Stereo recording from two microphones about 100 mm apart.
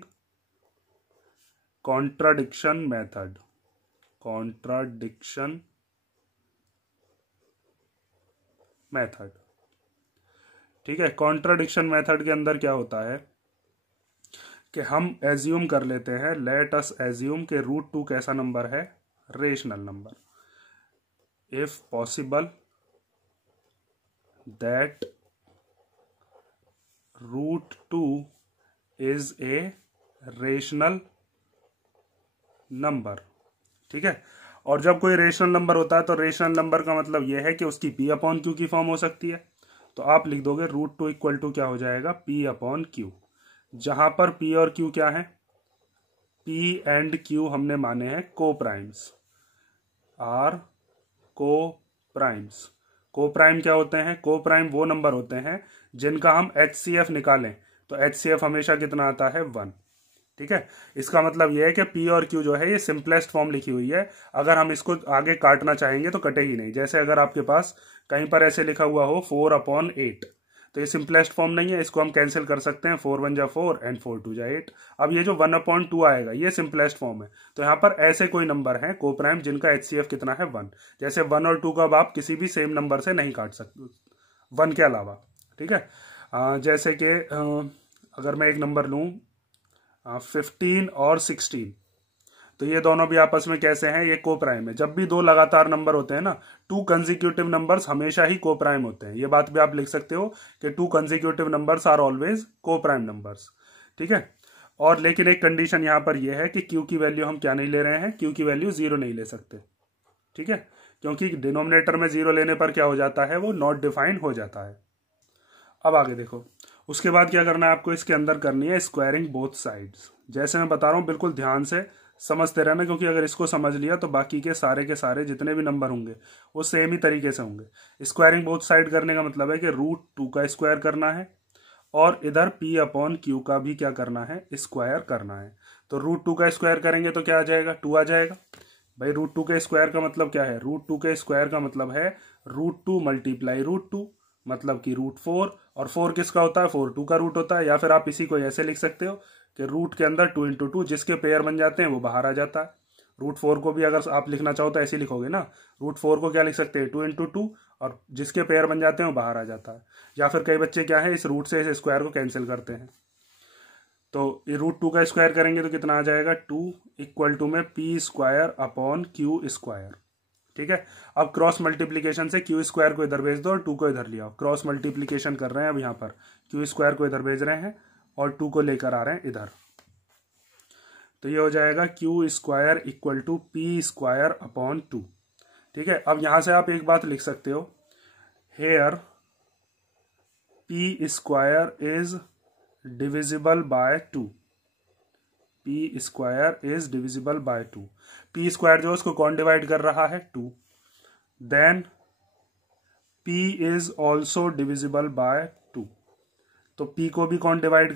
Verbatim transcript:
contradiction method. Contradiction method. ठीक है, contradiction method के अंदर क्या होता है कि हम एज्यूम कर लेते हैं, लेट अस एज्यूम के रूट टू कैसा नंबर है, rational number. If possible that root two is a rational number. ठीक है, और जब कोई रेशनल नंबर होता है तो रेशनल नंबर का मतलब यह है कि उसकी पी अपॉन क्यू की फॉर्म हो सकती है। तो आप लिख दोगे रूट टू इक्वल टू क्या हो जाएगा, पी अपॉन क्यू, जहां पर पी और क्यू क्या है, पी एंड क्यू हमने माने हैं को प्राइम्स, आर को प्राइम्स। को प्राइम क्या होते हैं, को प्राइम वो नंबर होते हैं जिनका हम एच सी एफ निकालें तो एच सी एफ हमेशा कितना आता है, वन। ठीक है, इसका मतलब यह है कि पी और क्यू जो है ये सिंपलेस्ट फॉर्म लिखी हुई है, अगर हम इसको आगे काटना चाहेंगे तो कटेगी नहीं। जैसे अगर आपके पास कहीं पर ऐसे लिखा हुआ हो फोर अपॉन एट, तो ये सिंपलेस्ट फॉर्म नहीं है, इसको हम कैंसिल कर सकते हैं, फोर वन जा फोर एंड फोर टू जा एट। अब ये जो वन अपॉन टू आएगा ये सिंपलेस्ट फॉर्म है। तो यहाँ पर ऐसे कोई नंबर हैं को प्राइम जिनका एच सी एफ कितना है, वन। जैसे वन और टू का अब आप किसी भी सेम नंबर से नहीं काट सकते वन के अलावा। ठीक है, आ, जैसे कि अगर मैं एक नंबर लूँ फिफ्टीन और सिक्सटीन, तो ये दोनों भी आपस में कैसे हैं, ये को प्राइम है। जब भी दो लगातार नंबर होते हैं ना, टू कंसेक्यूटिव नंबर्स हमेशा ही को प्राइम होते हैं। ये बात भी आप लिख सकते हो कि to consecutive numbers are always को प्राइम नंबर्स। ठीक है, और लेकिन एक कंडीशन यहां पर यह है कि क्यू की वैल्यू हम क्या नहीं ले रहे हैं, क्यू की वैल्यू जीरो नहीं ले सकते। ठीक है, क्योंकि डिनोमिनेटर में जीरो लेने पर क्या हो जाता है, वो नॉट डिफाइंड हो जाता है। अब आगे देखो, उसके बाद क्या करना है आपको, इसके अंदर करनी है स्क्वायरिंग बोथ साइड्स। जैसे मैं बता रहा हूं बिल्कुल ध्यान से समझते रहना, क्योंकि अगर इसको समझ लिया तो बाकी के सारे के सारे जितने भी नंबर होंगे वो सेम ही तरीके से होंगे। स्क्वायरिंग बोथ साइड करने का मतलब है कि रूट टू का स्क्वायर करना है और इधर पी अपॉन क्यू का भी क्या करना है, स्क्वायर करना है। तो रूट टू का स्क्वायर करेंगे तो क्या आ जाएगा, टू आ जाएगा। भाई रूट टू के स्क्वायर का मतलब क्या है, रूट टू के स्क्वायर का मतलब है root two multiply root two, मतलब कि रूट फोर। और फोर किसका होता है, फोर टू का रूट होता है। या फिर आप इसी को ऐसे लिख सकते हो कि रूट के अंदर टू इंटू टू, जिसके पेयर बन जाते हैं वो बाहर आ जाता है। रूट फोर को भी अगर आप लिखना चाहो तो ऐसे लिखोगे ना, रूट फोर को क्या लिख सकते हैं, टू इंटू टू, और जिसके पेयर बन जाते हैं वो बाहर आ जाता है। या फिर कई बच्चे क्या है, इस रूट से इस स्क्वायर को कैंसिल करते हैं। तो ये रूट टू का स्क्वायर करेंगे तो कितना आ जाएगा, टू इक्वल टू में P square upon Q square. ठीक है, अब क्रॉस मल्टीप्लीकेशन से क्यू स्क्वायर को इधर भेज दो और टू को इधर लिया। क्रॉस मल्टीप्लीकेशन कर रहे हैं अब यहाँ पर, क्यू स्क्वायर को इधर भेज रहे हैं और टू को लेकर आ रहे हैं इधर। तो ये हो जाएगा Q square equal to P square upon two. ठीक है, अब यहां से आप एक बात लिख सकते हो, hair P square is divisible by two. P square is divisible by two. P square जो उसको कौन डिवाइड कर रहा है, to. Then P is also divisible by two. तो पी को भी कौन डिवाइड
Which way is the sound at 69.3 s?
50° right (ahead or behind).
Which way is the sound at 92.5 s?
40° right (ahead or behind).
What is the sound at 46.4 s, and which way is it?
Speech, 55° right (ahead or behind).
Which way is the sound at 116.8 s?
70° right (ahead or behind).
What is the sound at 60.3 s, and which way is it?
Speech, 35° right (ahead or behind).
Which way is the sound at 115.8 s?
50° right (ahead or behind).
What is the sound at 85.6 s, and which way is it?
Speech, 50° right (ahead or behind).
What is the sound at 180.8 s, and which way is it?
Speech, 60° right (ahead or behind).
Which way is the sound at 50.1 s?
60° right (ahead or behind).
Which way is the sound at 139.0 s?
50° right (ahead or behind).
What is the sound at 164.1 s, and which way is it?
Speech, 65° right (ahead or behind).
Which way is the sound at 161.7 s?
45° right (ahead or behind).